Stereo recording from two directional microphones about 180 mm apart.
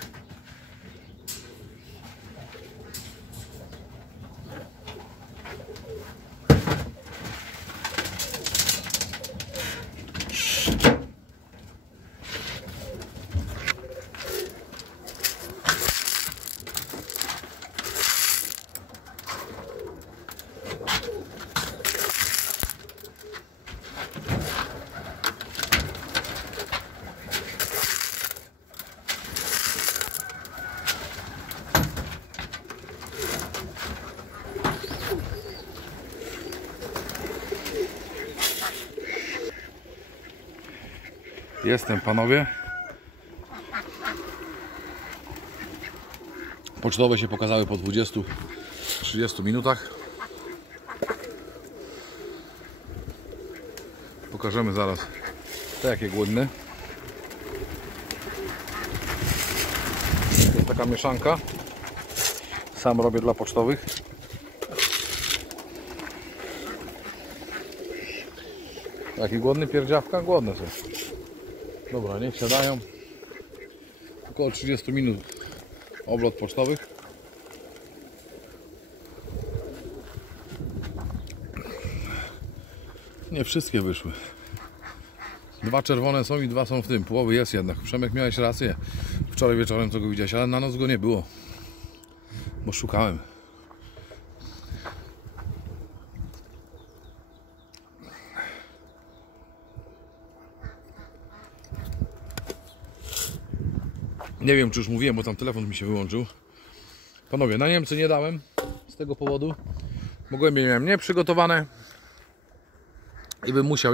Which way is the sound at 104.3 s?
50° left (ahead or behind).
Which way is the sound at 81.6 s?
50° left (ahead or behind).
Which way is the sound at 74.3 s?
55° left (ahead or behind).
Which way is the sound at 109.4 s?
50° left (ahead or behind).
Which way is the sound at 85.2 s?
60° left (ahead or behind).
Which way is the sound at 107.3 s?
50° left (ahead or behind).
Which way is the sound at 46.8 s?
40° right (ahead or behind).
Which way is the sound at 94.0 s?
65° left (ahead or behind).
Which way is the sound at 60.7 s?
5° right (ahead or behind).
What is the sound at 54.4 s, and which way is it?
Speech, 15° right (ahead or behind).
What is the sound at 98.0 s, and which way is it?
Sniff, 50° left (ahead or behind).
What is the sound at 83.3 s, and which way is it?
Speech, 40° left (ahead or behind).